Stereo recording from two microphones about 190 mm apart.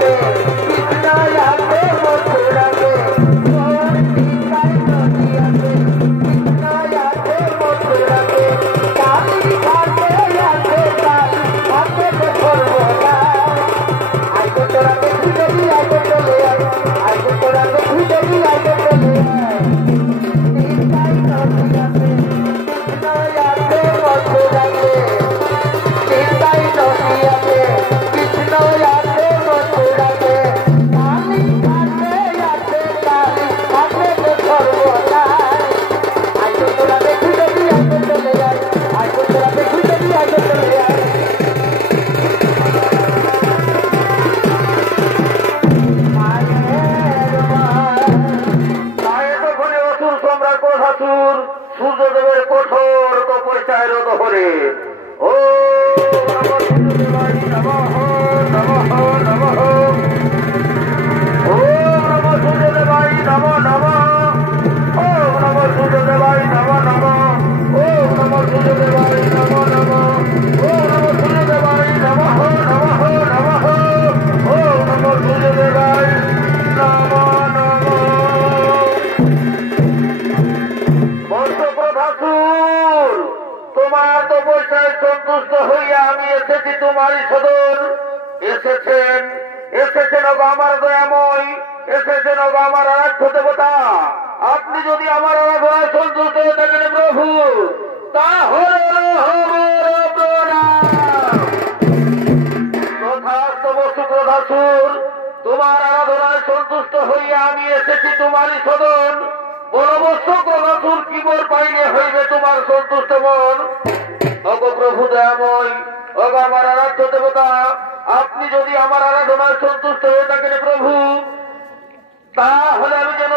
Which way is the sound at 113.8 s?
50° left (ahead or behind).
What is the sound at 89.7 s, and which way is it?
A man's voice, 15° right (ahead or behind).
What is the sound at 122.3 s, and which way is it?
A man's voice, 25° right (ahead or behind).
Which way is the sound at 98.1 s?
30° right (ahead or behind).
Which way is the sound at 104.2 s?
20° right (ahead or behind).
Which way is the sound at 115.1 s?
25° right (ahead or behind).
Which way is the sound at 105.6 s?
25° right (ahead or behind).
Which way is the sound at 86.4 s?
25° right (ahead or behind).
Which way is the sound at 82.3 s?
15° right (ahead or behind).